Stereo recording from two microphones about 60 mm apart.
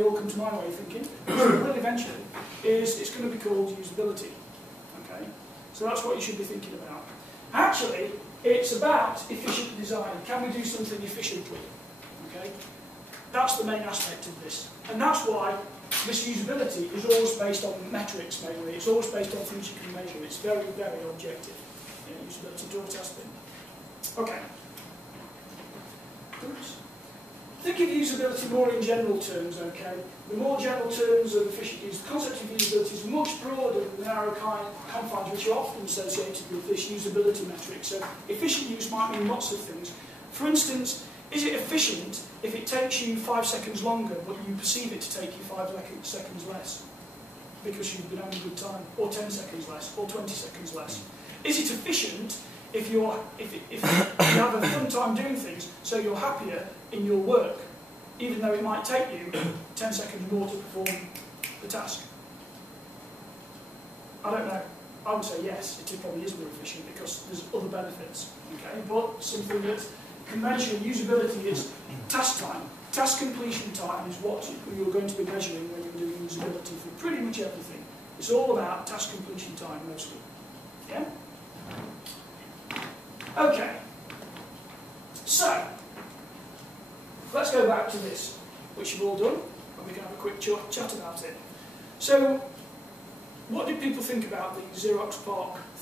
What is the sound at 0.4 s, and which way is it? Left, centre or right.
Speech, centre.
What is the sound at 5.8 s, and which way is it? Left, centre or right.
Speech, centre.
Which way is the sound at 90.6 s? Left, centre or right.
Centre.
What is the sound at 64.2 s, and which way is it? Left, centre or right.
Speech, centre.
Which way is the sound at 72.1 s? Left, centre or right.
Centre.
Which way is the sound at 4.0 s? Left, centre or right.
Centre.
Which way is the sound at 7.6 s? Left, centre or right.
Centre.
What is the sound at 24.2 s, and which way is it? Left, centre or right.
A woman's voice, centre.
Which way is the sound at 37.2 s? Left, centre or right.
Centre.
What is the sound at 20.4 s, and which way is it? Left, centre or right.
Speech, centre.